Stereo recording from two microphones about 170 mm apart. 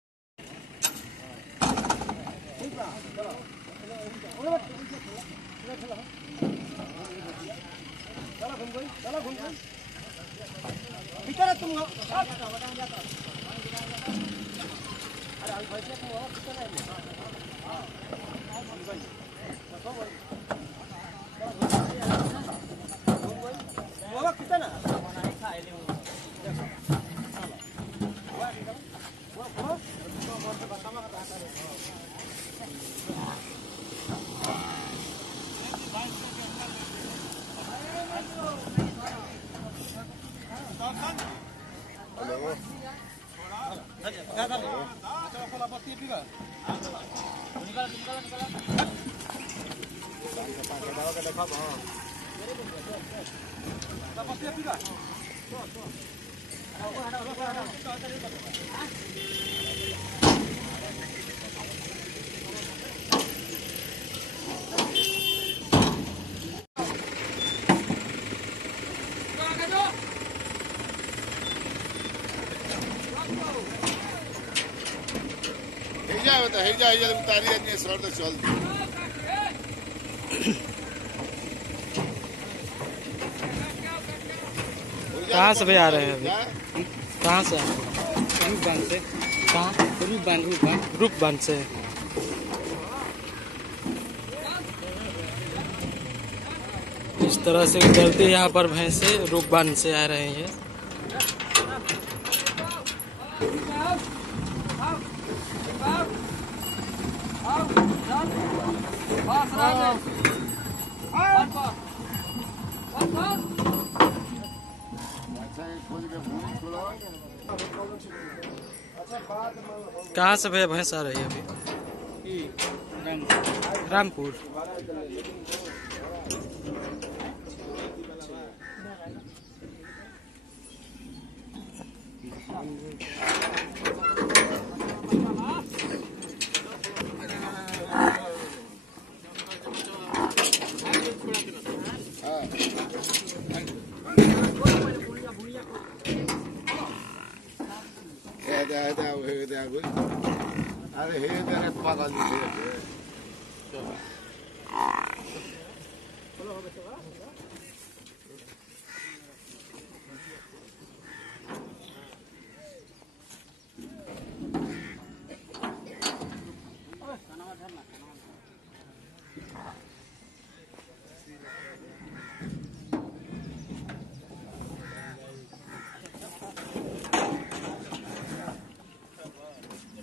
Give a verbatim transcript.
Heja heja utari aja serot chal. कहाँ से भैया आ रहे हैं अभी? कहाँ से? रूपबान से। कहाँ? रूपबान रूपबान रूपबान से। इस तरह से उतरते यहाँ पर भैंसे रूपबान से आ रहे हैं। कहाँ से भैया भैंस आ रही है अभी? रामपुर। अरे हे तेरे पागल है।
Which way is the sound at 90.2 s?
60° right (ahead or behind).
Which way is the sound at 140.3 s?
55° right (ahead or behind).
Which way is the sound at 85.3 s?
20° right (ahead or behind).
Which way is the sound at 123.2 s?
35° left (ahead or behind).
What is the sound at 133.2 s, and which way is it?
Mechanisms, 75° right (ahead or behind).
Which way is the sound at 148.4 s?
70° right (ahead or behind).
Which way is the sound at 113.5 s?
35° left (ahead or behind).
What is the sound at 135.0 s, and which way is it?
Horse, 35° right (ahead or behind).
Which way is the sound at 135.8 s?
70° right (ahead or behind).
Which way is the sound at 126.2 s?
45° left (ahead or behind).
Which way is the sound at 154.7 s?
15° right (ahead or behind).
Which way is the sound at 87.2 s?
15° right (ahead or behind).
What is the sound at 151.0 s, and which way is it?
Livestock, 90° right.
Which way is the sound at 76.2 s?
50° right (ahead or behind).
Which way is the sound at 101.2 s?
30° right (ahead or behind).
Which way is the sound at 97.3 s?
5° right (ahead or behind).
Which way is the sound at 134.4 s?
55° right (ahead or behind).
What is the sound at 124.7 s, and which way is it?
Speech, 45° left (ahead or behind).